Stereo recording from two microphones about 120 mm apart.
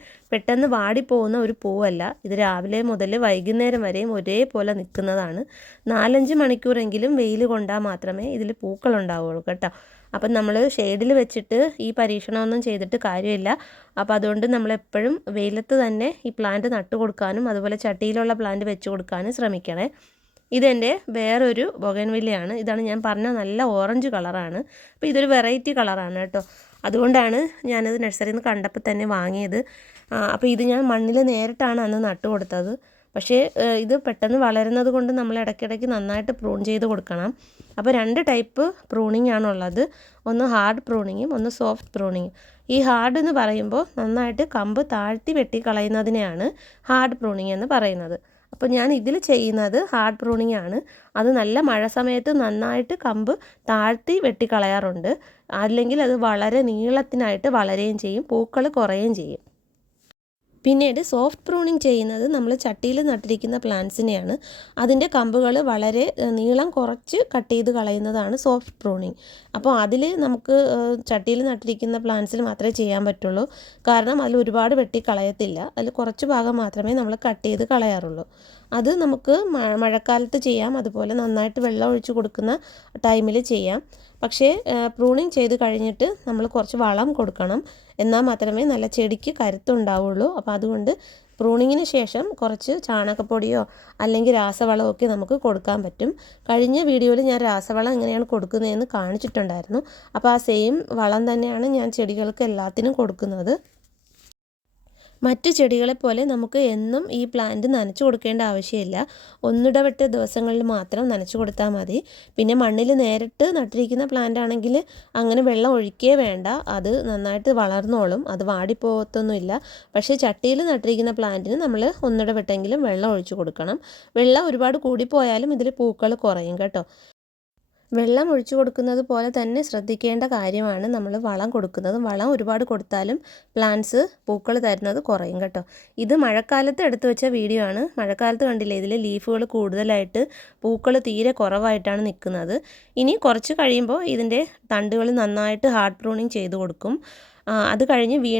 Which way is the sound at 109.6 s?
45° left (ahead or behind).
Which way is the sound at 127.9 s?
35° left (ahead or behind).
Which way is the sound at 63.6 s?
50° left (ahead or behind).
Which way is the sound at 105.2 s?
55° left (ahead or behind).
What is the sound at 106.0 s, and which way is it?
Speech, 45° left (ahead or behind).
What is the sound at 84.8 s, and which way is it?
A woman's voice, 35° left (ahead or behind).